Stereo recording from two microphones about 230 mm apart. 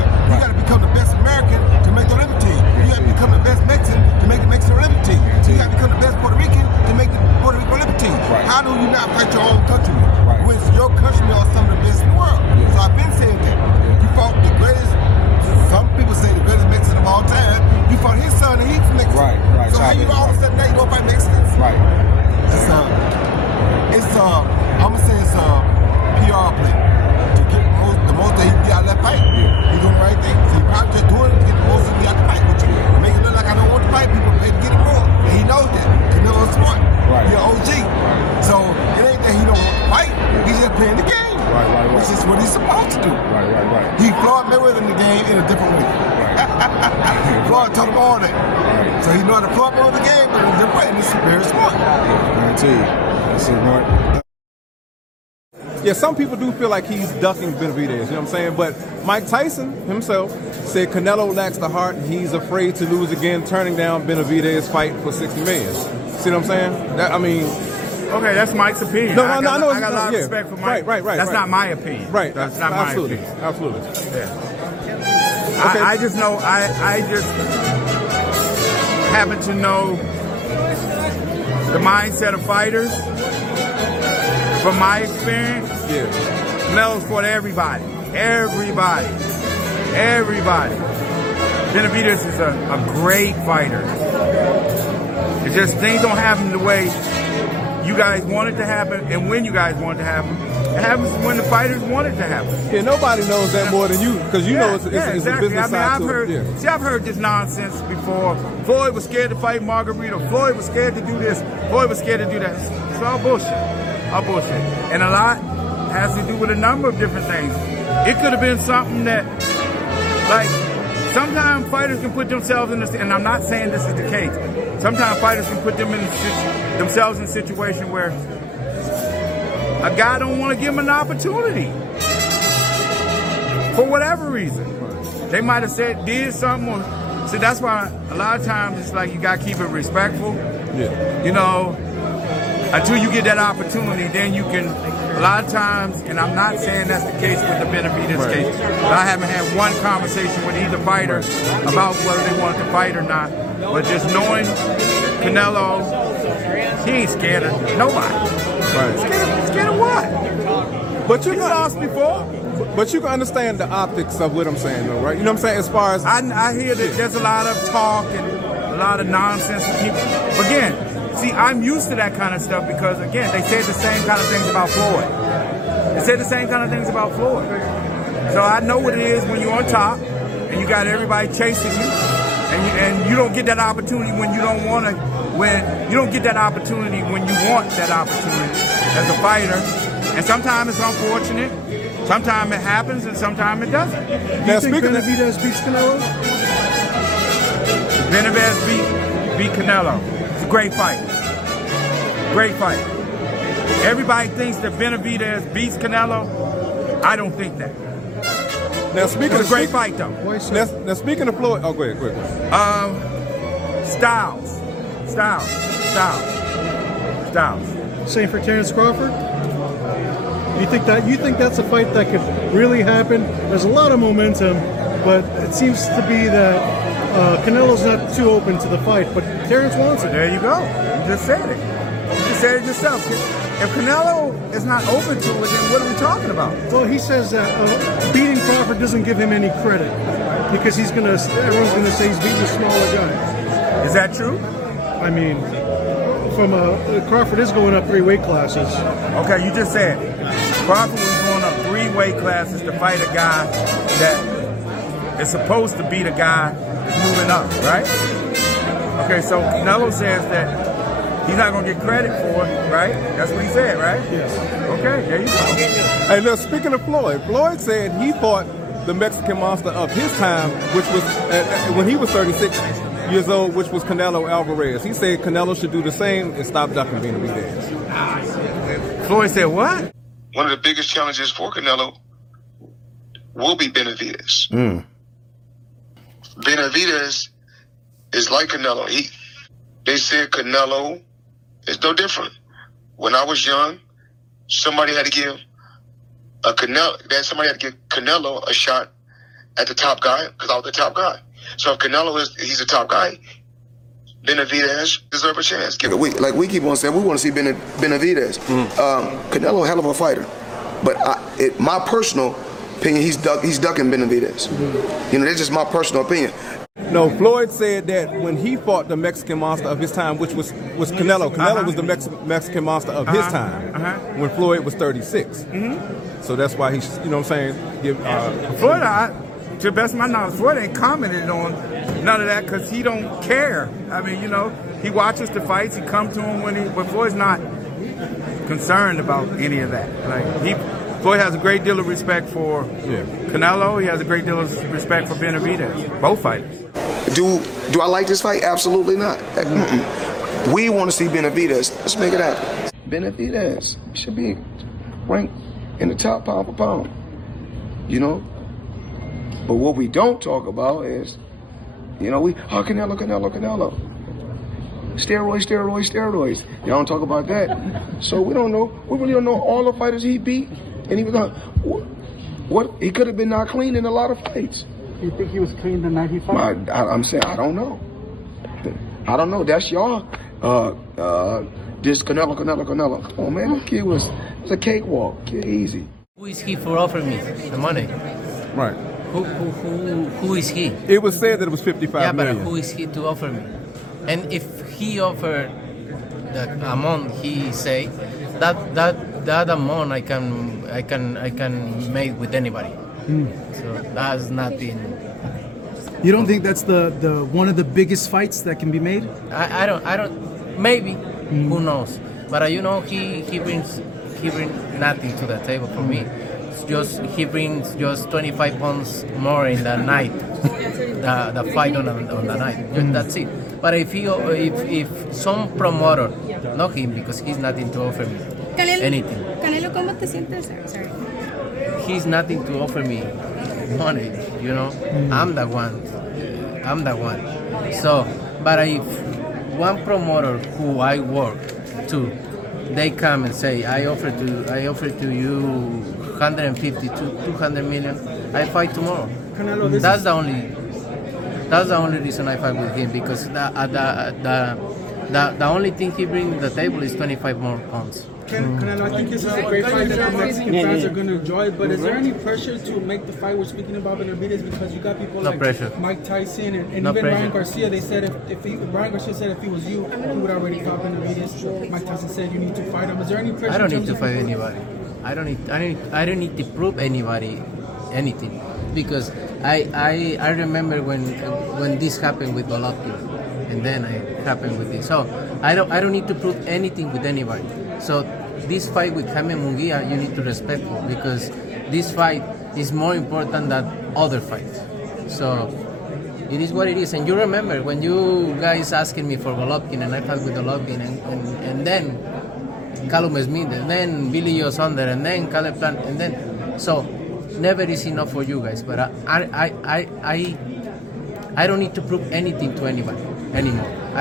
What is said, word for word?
You got to become the best American to make the Olympic team. You got to become the best Mexican to make the Mexican Olympic team. So you got to become the best Puerto Rican to make the Puerto Rican Olympic team. Right. How do you not fight your own countrymen? Right. When your countrymen are some of the best in the world. Yeah. So I've been saying that. You fought the greatest, some people say the greatest Mexican of all time. You fought his son and he's Mexican. Right, right. So how you all of a sudden now you don't fight Mexicans? Right. It's uh, it's uh, I'm gonna say it's a P R play to get the most, the most that he got out of that fight. Yeah. He's doing the right thing. So he probably just doing it to get the most that he got to fight with you. Yeah. Make it look like I don't want to fight people, pay to get it more. And he knows that. Canelo smart. Right. He's an O G. Right. So it ain't that he don't want to fight. He's just playing the game. Right, right, right. Which is what he's supposed to do. Right, right, right. He Floyd Mayweather in the game in a different way. Right. Floyd taught him all that. Right. So he know how to Floyd Mayweather the game, but in a different way, and it's very smart. Guaranteed. That's smart. Yeah, some people do feel like he's ducking Benavidez, you know what I'm saying? But Mike Tyson himself said Canelo lacks the heart. He's afraid to lose again, turning down Benavidez' fight for sixty million dollars. See what I'm saying? That, I mean... Okay, that's Mike's opinion. No, no, I got, no, I know. I got a lot of yeah. respect for Mike. Right, right, right. That's right. not my opinion. Right. That's not Absolutely. my opinion. Absolutely. Yeah. Okay. I, I just know, I, I just happen to know the mindset of fighters. From my experience, yeah. Canelo's fought everybody. Everybody. Everybody. Benavidez is a, a great fighter. It's just things don't happen the way you guys want it to happen, and when you guys want it to happen. It happens when the fighters want it to happen. Yeah, nobody knows that more than you, because you yeah, know it's, it's, yeah, it's exactly. a business I mean, side I've to heard, it. Yeah. See, I've heard this nonsense before. Floyd was scared to fight Margarito. Floyd was scared to do this. Floyd was scared to do that. It's, it's all bullshit. All bullshit. And a lot has to do with a number of different things. It could have been something that, like, sometimes fighters can put themselves in this, and I'm not saying this is the case. Sometimes fighters can put them in themselves in a situation where a guy don't want to give him an opportunity for whatever reason. They might have said, did something. Or, so that's why a lot of times it's like you got to keep it respectful. Yeah. You know, until you get that opportunity, then you can, a lot of times, and I'm not saying that's the case with the Benavidez right. case, but I haven't had one conversation with either fighter about whether they wanted to fight or not. But just knowing Canelo, he ain't scared of nobody. Right. Scared, scared of what? But you lost before. But you can understand the optics of what I'm saying, though, right? You know what I'm saying? As far as I, I hear that there's a lot of talk and a lot of nonsense. Again, see, I'm used to that kind of stuff because, again, they said the same kind of things about Floyd. They said the same kind of things about Floyd. So I know what it is when you're on top and you got everybody chasing you. And you, and you don't get that opportunity when you don't want to, when you don't get that opportunity when you want that opportunity as a fighter. And sometimes it's unfortunate, sometimes it happens, and sometimes it doesn't. Do you now, think Benavidez beats Canelo? Benavidez beat, beat Canelo. It's a great fight. Great fight. Everybody thinks that Benavidez beats Canelo. I don't think that. Now speaking it's a great fight though. Now, now speaking of Floyd, oh go ahead, go ahead. Um, Styles, Styles, Styles, Styles. Same for Terrence Crawford. You think that you think that's a fight that could really happen? There's a lot of momentum, but it seems to be that uh, Canelo's not too open to the fight, but Terrence wants it. There you go. You just said it. You just said it yourself. If Canelo is not open to it, then what are we talking about? Well, he says that uh, beating Crawford doesn't give him any credit because he's gonna. Everyone's gonna say he's beating a smaller guy. Is that true? I mean, from uh, Crawford is going up three weight classes. Okay, you just said Crawford was going up three weight classes to fight a guy that is supposed to beat a guy that's moving up, right? Okay, so Canelo says that he's not going to get credit for it, right? That's what he said, right? Yes. Okay, there you go. Hey, look, speaking of Floyd, Floyd said he fought the Mexican monster of his time, which was, uh, when he was thirty-six, years old, which was Canelo Alvarez. He said Canelo should do the same and stop ducking Benavidez. Floyd said what? One of the biggest challenges for Canelo will be Benavidez. Mm. Benavidez is like Canelo. He, they said Canelo is no different. When I was young, somebody had to give a Canelo, that somebody had to give Canelo a shot at the top guy because I was the top guy. So if Canelo is he's the top guy, Benavidez deserves a chance. Give we, like we keep on saying, we want to see Ben, Benavidez. Mm. Um, Canelo, a hell of a fighter, but I, it, my personal opinion, he's duck, he's ducking Benavidez. Mm. You know, that's just my personal opinion. No, Floyd said that when he fought the Mexican monster of his time, which was, was Canelo. Canelo uh-huh. was the Mex Mexican monster of uh-huh. his time uh-huh. when Floyd was thirty-six. Mm-hmm. So that's why he's, you know what I'm saying? Give, uh, Floyd, I, to the best of my knowledge, Floyd ain't commented on none of that because he don't care. I mean, you know, he watches the fights. He comes to him when he, but Floyd's not concerned about any of that. Like he, Floyd has a great deal of respect for yeah. Canelo. He has a great deal of respect for Benavidez. Both fighters. Do do I like this fight? Absolutely not. Mm-mm. We want to see Benavidez. Let's make it happen. Benavidez should be ranked in the top pound for pound. You know? But what we don't talk about is, you know, we, oh, Canelo, Canelo, Canelo. Steroids, steroids, steroids. Y'all don't talk about that. So we don't know, we really don't know all the fighters he beat. And he was on, what, what he could have been not clean in a lot of fights. You think he was clean the night he fought? I, I, I'm saying, I don't know. I don't know. That's y'all. Uh, uh, just Canelo, Canelo, Canelo. Come on, man. That kid was, it was a cakewalk. Kid, easy. Who is he for offering me the money? Right. Who, who, who, who is he? It was said that it was fifty-five yeah, million. Yeah, but who is he to offer me? And if he offered the amount he say, that that that amount I can I can I can make with anybody. Mm. So that's not been. You don't think that's the, the one of the biggest fights that can be made? I, I don't I don't maybe mm. who knows? But uh, you know he he brings he brings nothing to the table for me. It's just he brings just twenty-five pounds more in the night, the the fight on the, on the night. Mm. That's it. But if he if if some promoter, not him because he's nothing to offer me Canelo, anything. Canelo, ¿cómo te sientes? Sorry. He's nothing to offer me money, you know. Mm. I'm the one. I'm the one. So, but if one promoter who I work to, they come and say, I offer to, I offer to you one hundred fifty to two hundred million. I fight tomorrow. Canelo, this that's is... the only. That's the only reason I fight with him because the uh, the, the the the only thing he brings to the table is twenty-five more pounds. Can, Canelo, I think this is a great fight that the Mexican yeah, fans yeah. are going to enjoy, but is there any pressure to make the fight we're speaking about Benavidez because you got people no like pressure. Mike Tyson and, and no even pressure. Ryan Garcia, they said if, if he, Ryan Garcia said if he was you, he would already fight Benavidez. Mike Tyson said you need to fight him. Is there any pressure? I don't need to fight anybody. I don't need I don't I don't need to prove anybody anything because I I, I remember when when this happened with Golovkin and then it happened with this. So I don't I don't need to prove anything with anybody. So this fight with Jaime Munguia, you need to respect it because this fight is more important than other fights. So it is what it is. And you remember when you guys asking me for Golovkin and I fought with Golovkin and, and, and then Callum Smith and then Billy Joe Saunders and then Caleb Plant and then so never is enough for you guys. But I I I I, I don't need to prove anything to anybody anymore.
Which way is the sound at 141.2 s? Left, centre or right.
Centre.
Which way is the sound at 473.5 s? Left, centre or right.
Centre.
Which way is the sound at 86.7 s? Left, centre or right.
Centre.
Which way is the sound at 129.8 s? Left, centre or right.
Centre.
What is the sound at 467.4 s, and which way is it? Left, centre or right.
A man's voice, left.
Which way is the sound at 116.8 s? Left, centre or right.
Centre.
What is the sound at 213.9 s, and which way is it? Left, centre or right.
Speech, centre.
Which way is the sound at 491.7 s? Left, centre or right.
Centre.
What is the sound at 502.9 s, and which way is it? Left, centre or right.
Speech, centre.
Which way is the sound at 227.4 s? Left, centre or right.
Left.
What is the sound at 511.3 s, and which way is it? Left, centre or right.
Speech, centre.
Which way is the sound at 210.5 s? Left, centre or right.
Centre.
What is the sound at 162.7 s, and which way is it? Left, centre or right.
A man's voice, centre.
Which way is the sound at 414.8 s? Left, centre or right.
Centre.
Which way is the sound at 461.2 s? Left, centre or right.
Left.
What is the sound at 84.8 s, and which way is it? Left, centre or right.
Music, centre.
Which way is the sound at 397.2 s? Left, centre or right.
Centre.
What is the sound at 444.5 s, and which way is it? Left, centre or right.
A man's voice, centre.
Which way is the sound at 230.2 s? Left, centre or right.
Centre.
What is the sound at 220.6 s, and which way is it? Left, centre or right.
A man's voice, left.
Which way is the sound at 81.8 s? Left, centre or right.
Centre.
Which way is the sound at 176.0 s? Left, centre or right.
Centre.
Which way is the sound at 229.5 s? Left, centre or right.
Left.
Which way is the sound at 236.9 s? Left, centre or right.
Left.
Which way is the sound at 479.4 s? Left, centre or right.
Centre.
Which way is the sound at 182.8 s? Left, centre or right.
Centre.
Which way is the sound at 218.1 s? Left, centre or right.
Left.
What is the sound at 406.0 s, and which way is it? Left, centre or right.
A man's voice, left.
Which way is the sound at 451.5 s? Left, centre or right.
Centre.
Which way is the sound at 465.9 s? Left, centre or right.
Left.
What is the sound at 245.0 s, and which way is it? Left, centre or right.
Speech, left.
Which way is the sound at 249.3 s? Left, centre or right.
Centre.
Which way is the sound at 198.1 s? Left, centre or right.
Centre.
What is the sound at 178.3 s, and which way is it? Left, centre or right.
Speech, centre.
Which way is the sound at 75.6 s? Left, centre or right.
Centre.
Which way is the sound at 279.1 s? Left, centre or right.
Centre.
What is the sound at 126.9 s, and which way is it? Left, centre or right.
A man's voice, centre.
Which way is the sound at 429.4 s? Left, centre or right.
Right.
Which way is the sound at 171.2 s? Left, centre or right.
Centre.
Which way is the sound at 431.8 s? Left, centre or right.
Centre.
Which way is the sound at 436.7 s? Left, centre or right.
Centre.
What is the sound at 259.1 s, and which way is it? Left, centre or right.
Speech, centre.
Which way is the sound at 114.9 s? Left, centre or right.
Centre.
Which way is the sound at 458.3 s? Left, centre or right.
Left.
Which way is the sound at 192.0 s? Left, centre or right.
Centre.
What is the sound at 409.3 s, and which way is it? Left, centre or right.
A man's voice, centre.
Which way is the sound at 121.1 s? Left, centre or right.
Centre.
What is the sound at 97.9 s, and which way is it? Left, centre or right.
A man's voice, centre.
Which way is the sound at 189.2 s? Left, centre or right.
Centre.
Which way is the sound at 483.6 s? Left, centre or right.
Centre.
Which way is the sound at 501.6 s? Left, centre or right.
Centre.